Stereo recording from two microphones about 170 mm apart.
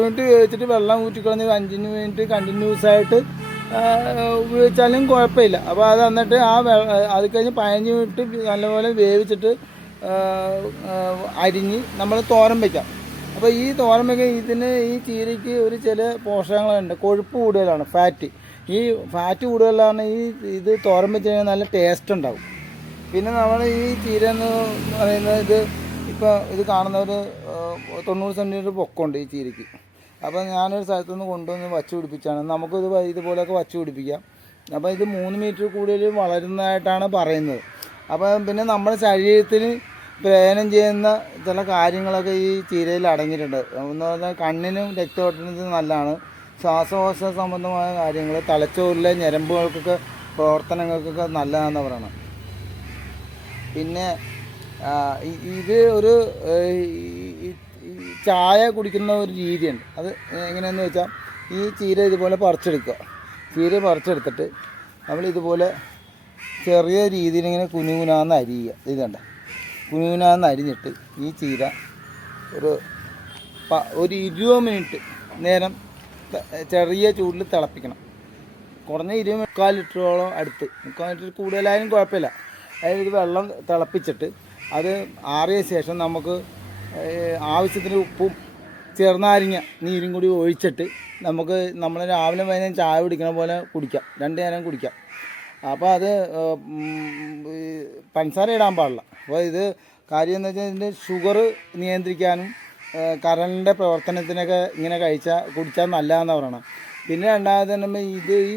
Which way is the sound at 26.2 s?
Centre (ahead or behind).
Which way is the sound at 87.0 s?
10° right (ahead or behind).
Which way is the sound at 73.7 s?
10° right (ahead or behind).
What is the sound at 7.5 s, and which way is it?
Speech, 5° right (ahead or behind).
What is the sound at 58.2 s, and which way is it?
Speech, 5° right (ahead or behind).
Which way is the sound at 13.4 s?
5° right (ahead or behind).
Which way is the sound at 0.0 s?
10° right (ahead or behind).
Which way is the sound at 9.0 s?
15° right (ahead or behind).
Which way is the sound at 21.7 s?
10° right (ahead or behind).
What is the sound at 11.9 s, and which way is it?
Speech, centre (ahead or behind).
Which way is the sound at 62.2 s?
5° right (ahead or behind).